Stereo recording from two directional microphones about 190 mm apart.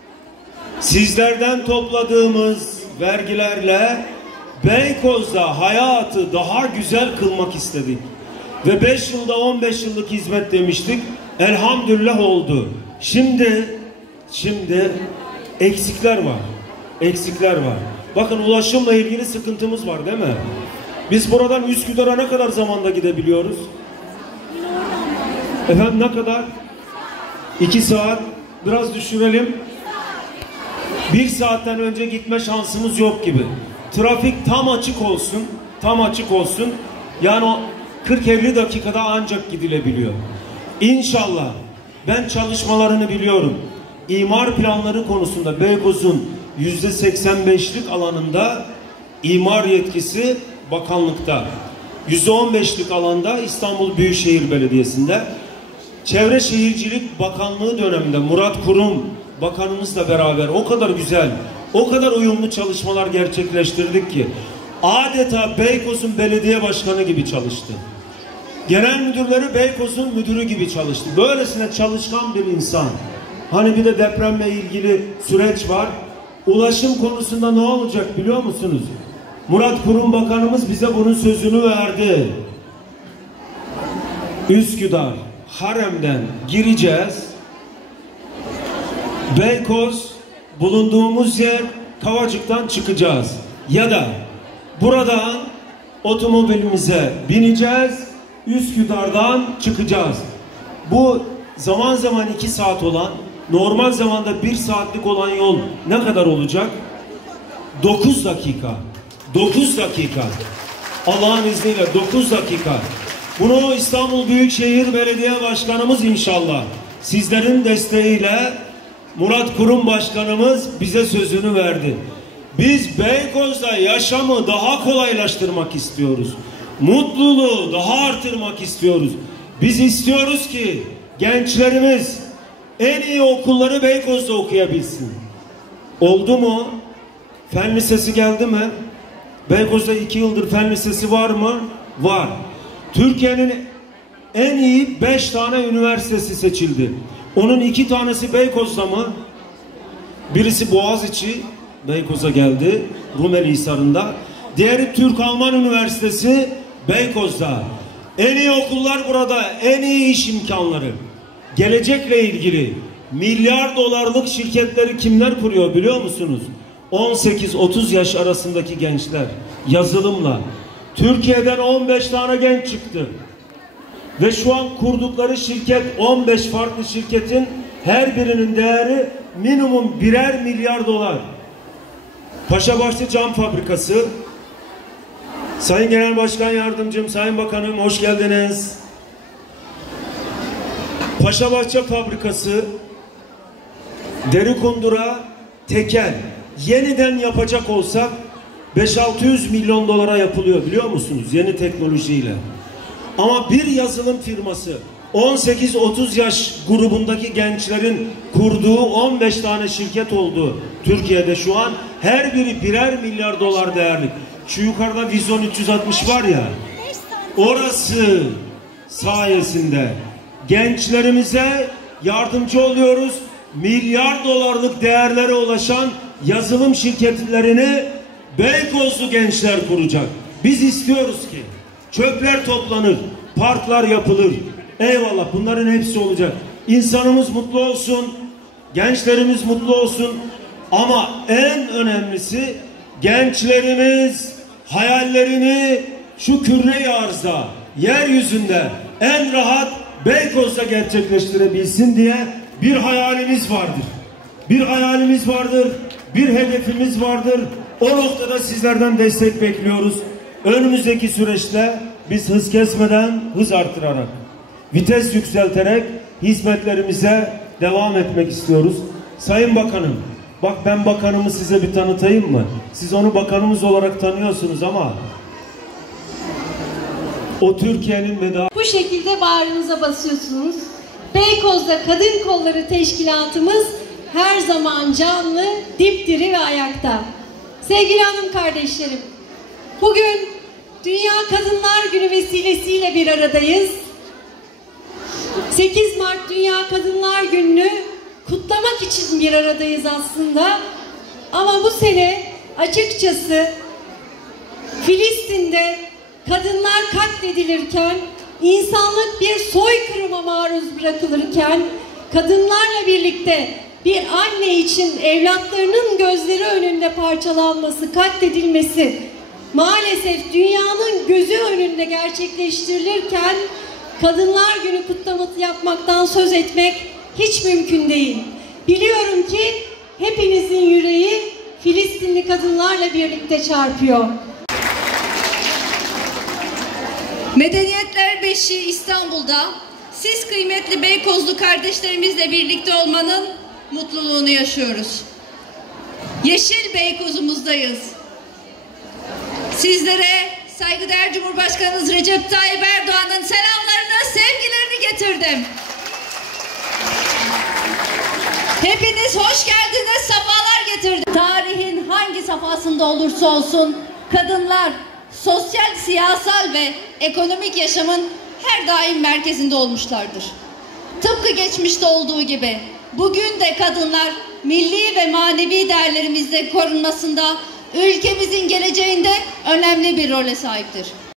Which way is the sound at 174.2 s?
35° left (ahead or behind).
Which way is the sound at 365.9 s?
35° left (ahead or behind).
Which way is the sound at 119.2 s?
40° left (ahead or behind).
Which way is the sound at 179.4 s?
45° left (ahead or behind).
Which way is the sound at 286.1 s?
35° left (ahead or behind).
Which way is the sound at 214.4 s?
40° left (ahead or behind).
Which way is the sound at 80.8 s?
40° left (ahead or behind).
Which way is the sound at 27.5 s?
45° left (ahead or behind).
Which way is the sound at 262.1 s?
40° left (ahead or behind).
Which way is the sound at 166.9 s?
35° left (ahead or behind).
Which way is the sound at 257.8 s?
45° left (ahead or behind).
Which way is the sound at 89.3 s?
35° left (ahead or behind).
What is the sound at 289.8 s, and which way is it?
A woman's voice, 40° left (ahead or behind).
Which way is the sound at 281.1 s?
30° left (ahead or behind).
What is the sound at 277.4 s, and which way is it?
A woman's voice, 45° left (ahead or behind).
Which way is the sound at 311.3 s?
35° left (ahead or behind).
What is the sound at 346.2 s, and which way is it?
A woman's voice, 55° left (ahead or behind).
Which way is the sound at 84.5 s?
40° left (ahead or behind).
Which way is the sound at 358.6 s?
35° left (ahead or behind).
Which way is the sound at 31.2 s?
40° left (ahead or behind).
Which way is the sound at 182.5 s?
40° left (ahead or behind).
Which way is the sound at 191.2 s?
40° left (ahead or behind).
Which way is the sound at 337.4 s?
55° left (ahead or behind).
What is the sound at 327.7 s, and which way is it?
A woman's voice, 35° left (ahead or behind).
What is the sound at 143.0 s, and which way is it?
A man's voice, 35° left (ahead or behind).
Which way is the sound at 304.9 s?
35° left (ahead or behind).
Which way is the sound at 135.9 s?
40° left (ahead or behind).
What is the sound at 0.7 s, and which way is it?
A man's voice, 40° left (ahead or behind).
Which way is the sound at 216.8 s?
45° left (ahead or behind).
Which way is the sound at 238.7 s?
40° left (ahead or behind).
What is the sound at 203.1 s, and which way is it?
A man's voice, 40° left (ahead or behind).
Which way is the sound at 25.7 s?
40° left (ahead or behind).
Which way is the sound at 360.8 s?
45° left (ahead or behind).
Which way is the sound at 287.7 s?
35° left (ahead or behind).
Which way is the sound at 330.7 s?
35° left (ahead or behind).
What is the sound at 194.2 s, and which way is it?
A man's voice, 40° left (ahead or behind).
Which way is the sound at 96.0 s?
35° left (ahead or behind).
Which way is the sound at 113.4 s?
40° left (ahead or behind).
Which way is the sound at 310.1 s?
35° left (ahead or behind).